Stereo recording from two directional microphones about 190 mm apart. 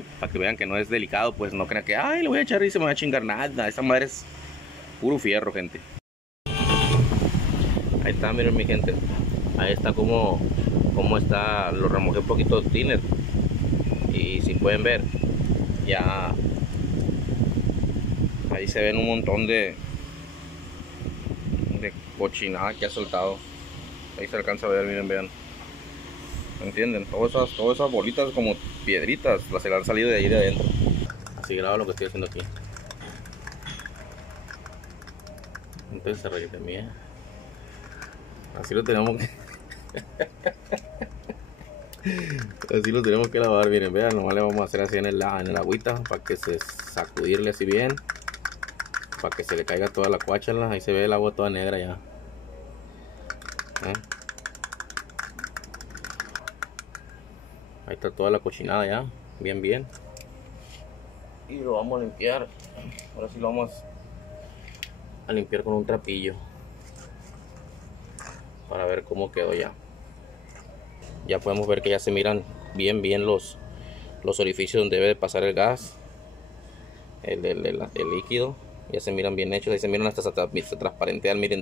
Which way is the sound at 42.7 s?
45° left (ahead or behind).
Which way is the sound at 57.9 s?
40° left (ahead or behind).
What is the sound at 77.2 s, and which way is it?
Speech, 10° right (ahead or behind).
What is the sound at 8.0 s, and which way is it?
Speech, 10° right (ahead or behind).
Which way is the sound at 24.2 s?
5° right (ahead or behind).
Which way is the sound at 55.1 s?
5° right (ahead or behind).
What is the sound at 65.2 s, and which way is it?
Speech, 40° left (ahead or behind).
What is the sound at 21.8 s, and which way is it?
Speech, 10° right (ahead or behind).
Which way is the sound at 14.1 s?
5° right (ahead or behind).